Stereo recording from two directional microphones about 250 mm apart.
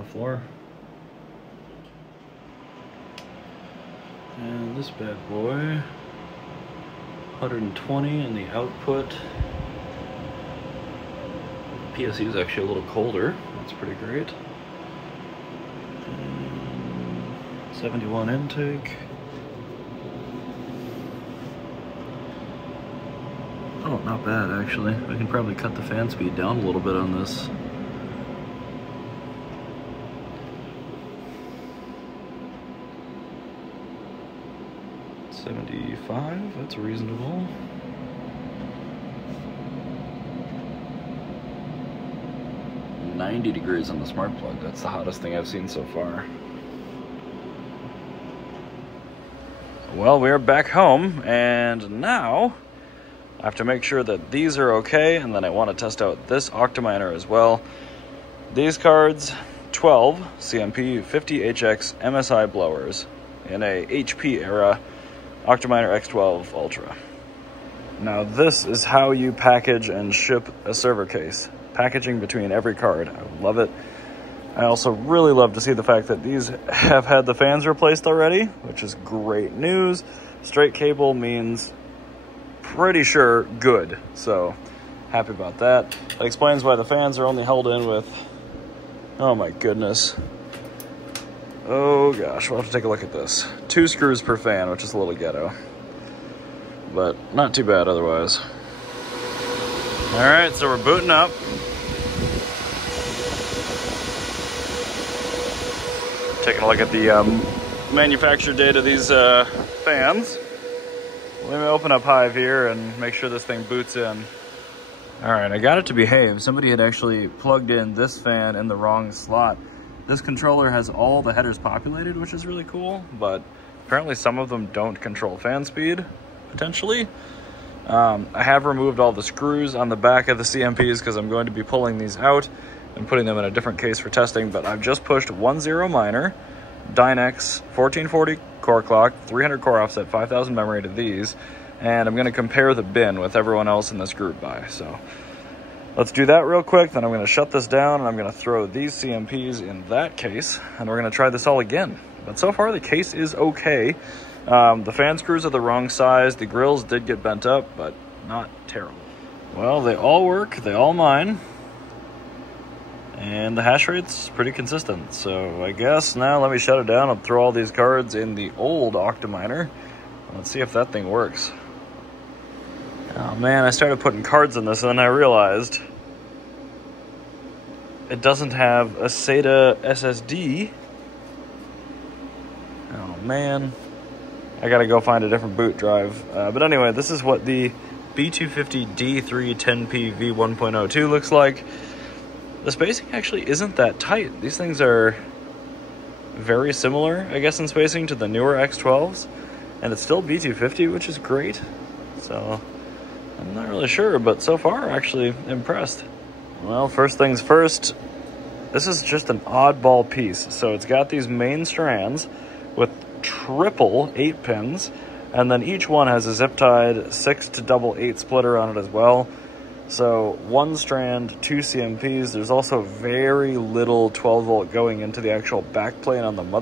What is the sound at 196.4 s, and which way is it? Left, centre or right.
A man's voice, centre.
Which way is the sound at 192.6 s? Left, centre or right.
Centre.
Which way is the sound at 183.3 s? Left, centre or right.
Centre.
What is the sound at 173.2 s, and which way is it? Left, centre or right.
Speech, centre.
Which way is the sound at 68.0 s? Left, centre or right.
Centre.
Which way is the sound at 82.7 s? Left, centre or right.
Centre.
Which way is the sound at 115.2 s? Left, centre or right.
Centre.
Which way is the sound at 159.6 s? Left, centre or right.
Centre.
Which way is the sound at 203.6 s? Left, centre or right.
Centre.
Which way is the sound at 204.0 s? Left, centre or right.
Centre.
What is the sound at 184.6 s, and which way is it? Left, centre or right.
A man's voice, centre.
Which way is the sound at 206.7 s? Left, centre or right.
Centre.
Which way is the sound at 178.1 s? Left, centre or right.
Centre.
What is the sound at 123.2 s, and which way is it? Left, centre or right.
Speech, centre.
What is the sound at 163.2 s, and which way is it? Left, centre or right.
Speech, centre.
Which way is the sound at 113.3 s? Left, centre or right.
Centre.